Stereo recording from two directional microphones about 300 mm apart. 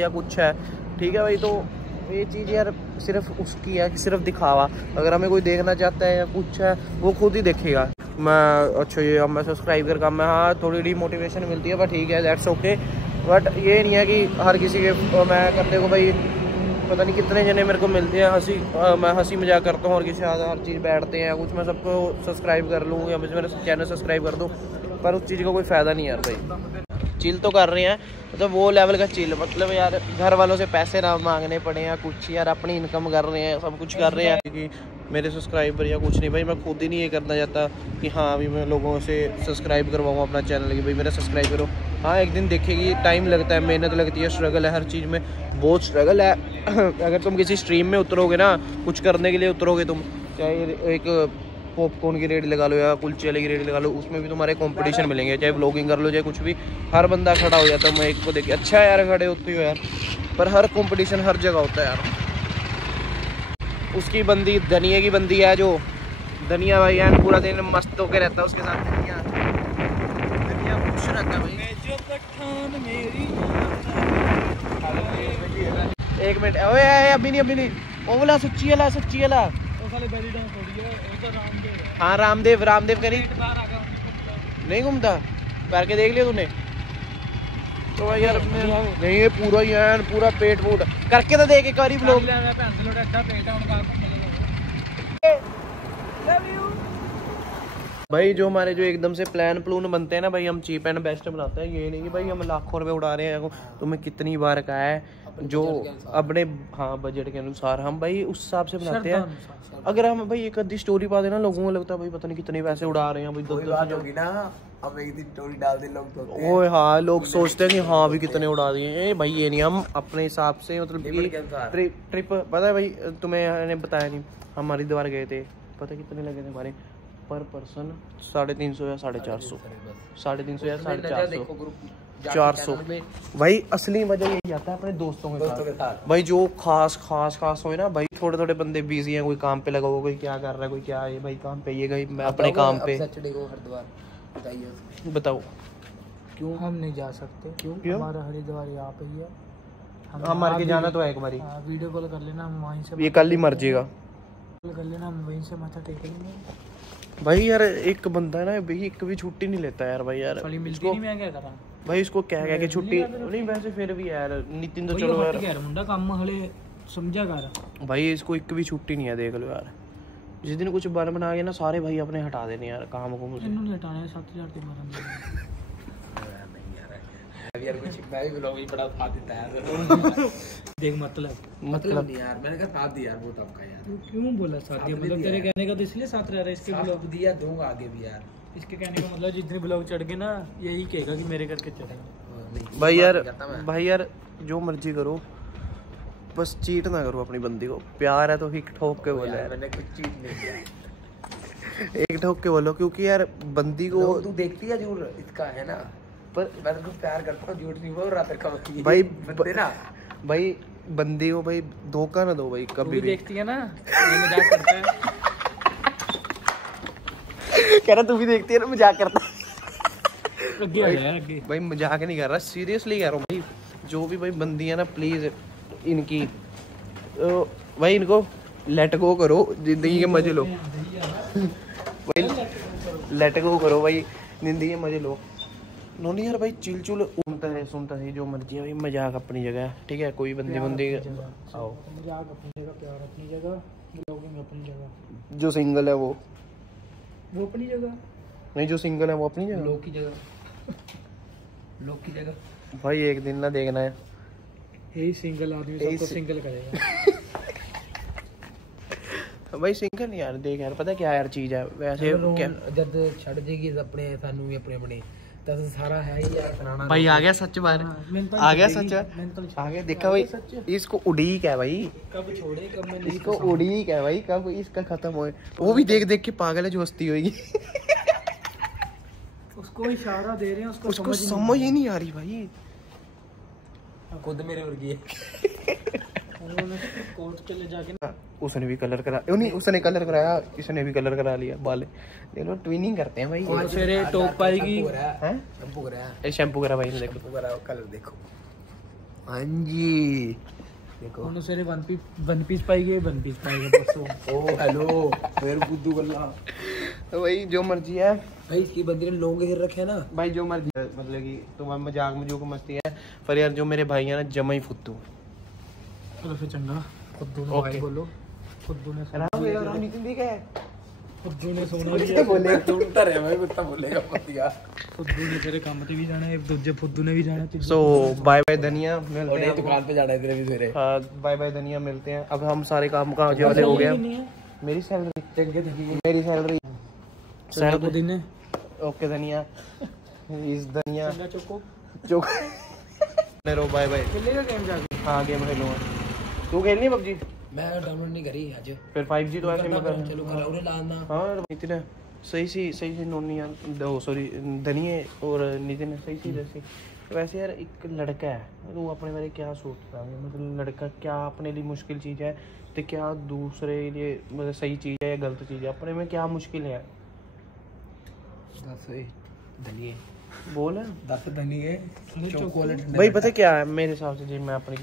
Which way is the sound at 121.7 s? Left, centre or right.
Centre.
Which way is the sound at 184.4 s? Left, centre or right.
Left.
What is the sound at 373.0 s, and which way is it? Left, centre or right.
Speech, centre.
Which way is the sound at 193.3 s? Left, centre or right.
Centre.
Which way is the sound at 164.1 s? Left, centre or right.
Centre.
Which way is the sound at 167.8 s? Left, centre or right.
Centre.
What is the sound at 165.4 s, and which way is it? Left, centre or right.
A man's voice, left.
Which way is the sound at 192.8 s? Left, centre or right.
Centre.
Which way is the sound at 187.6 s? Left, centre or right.
Left.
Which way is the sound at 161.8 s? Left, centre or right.
Centre.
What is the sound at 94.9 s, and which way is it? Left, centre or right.
Vehicle, centre.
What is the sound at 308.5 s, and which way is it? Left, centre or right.
Speech, centre.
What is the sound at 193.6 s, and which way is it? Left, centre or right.
Speech, centre.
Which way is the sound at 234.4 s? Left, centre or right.
Centre.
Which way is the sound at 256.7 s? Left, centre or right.
Centre.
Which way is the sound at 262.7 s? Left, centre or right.
Right.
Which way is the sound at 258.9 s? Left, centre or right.
Centre.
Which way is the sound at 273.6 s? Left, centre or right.
Centre.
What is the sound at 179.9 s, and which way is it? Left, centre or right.
Speech, centre.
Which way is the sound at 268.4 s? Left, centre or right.
Centre.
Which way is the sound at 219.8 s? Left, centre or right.
Centre.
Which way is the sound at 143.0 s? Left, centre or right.
Centre.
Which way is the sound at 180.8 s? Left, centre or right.
Left.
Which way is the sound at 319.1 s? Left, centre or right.
Centre.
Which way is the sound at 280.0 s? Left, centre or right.
Centre.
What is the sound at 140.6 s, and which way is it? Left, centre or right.
Speech, centre.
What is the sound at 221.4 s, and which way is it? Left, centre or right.
Speech, centre.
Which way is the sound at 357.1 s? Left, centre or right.
Centre.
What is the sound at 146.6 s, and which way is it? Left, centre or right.
Speech, centre.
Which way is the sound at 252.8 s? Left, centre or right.
Centre.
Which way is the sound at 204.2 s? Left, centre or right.
Centre.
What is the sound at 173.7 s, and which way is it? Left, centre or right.
A man's voice, centre.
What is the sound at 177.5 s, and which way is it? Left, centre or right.
A man's voice, centre.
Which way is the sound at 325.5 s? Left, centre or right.
Left.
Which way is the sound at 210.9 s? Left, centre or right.
Centre.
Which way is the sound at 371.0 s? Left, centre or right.
Left.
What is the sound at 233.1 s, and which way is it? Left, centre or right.
A man's voice, centre.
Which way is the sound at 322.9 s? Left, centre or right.
Centre.